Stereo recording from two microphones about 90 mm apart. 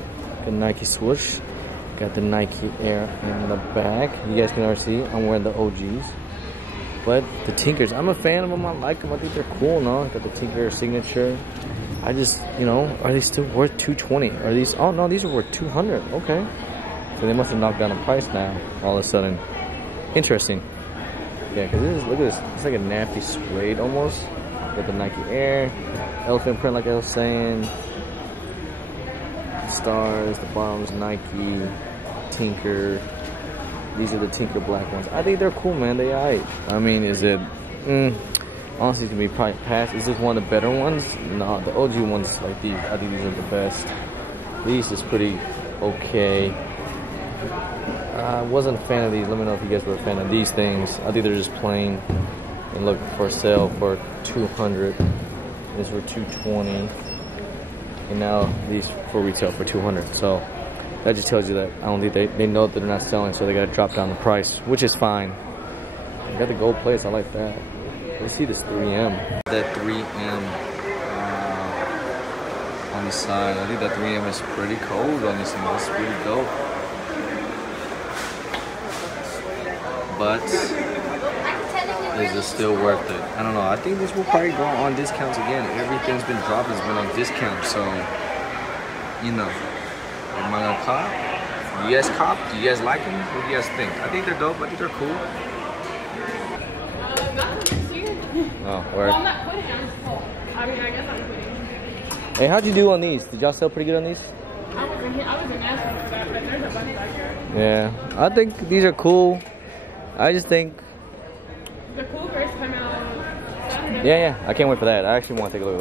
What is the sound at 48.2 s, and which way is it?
Speech, 25° right (ahead or behind).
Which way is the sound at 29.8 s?
25° right (ahead or behind).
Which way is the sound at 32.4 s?
25° right (ahead or behind).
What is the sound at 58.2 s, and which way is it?
Speech, 25° right (ahead or behind).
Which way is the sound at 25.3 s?
25° right (ahead or behind).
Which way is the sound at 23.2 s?
20° right (ahead or behind).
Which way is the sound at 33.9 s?
30° right (ahead or behind).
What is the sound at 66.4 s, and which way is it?
Speech, 25° right (ahead or behind).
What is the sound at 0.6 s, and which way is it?
Speech, 30° right (ahead or behind).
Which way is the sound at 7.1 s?
30° right (ahead or behind).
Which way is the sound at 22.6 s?
20° right (ahead or behind).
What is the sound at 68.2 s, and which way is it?
Speech, 20° right (ahead or behind).